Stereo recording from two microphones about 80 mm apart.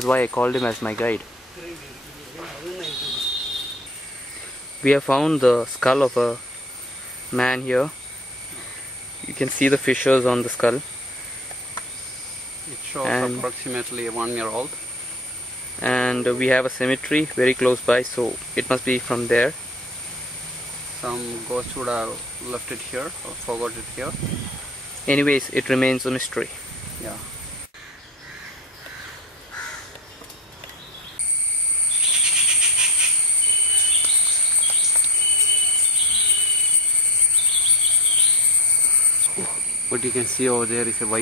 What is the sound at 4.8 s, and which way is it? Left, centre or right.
Speech, centre.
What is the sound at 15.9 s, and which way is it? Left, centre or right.
Speech, centre.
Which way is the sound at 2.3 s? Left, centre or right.
Centre.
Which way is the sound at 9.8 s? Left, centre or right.
Centre.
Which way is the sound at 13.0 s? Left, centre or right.
Centre.